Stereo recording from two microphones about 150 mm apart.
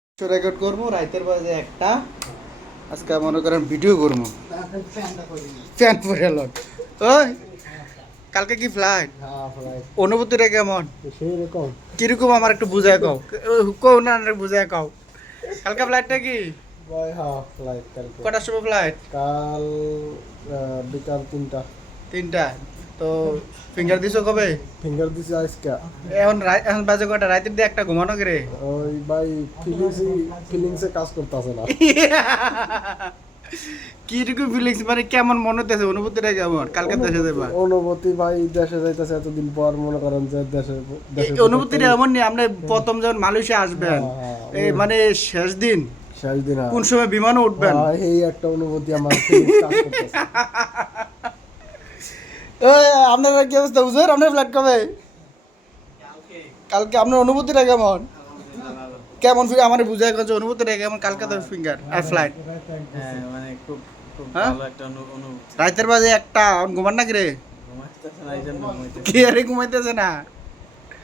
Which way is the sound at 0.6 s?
45° right (ahead or behind).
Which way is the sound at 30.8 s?
15° left (ahead or behind).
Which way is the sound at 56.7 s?
Centre (ahead or behind).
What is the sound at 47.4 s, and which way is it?
A man's voice, 15° left (ahead or behind).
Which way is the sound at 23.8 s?
5° left (ahead or behind).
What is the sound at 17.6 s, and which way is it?
A man's voice, 10° left (ahead or behind).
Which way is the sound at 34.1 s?
10° left (ahead or behind).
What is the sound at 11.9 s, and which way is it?
A man's voice, 25° left (ahead or behind).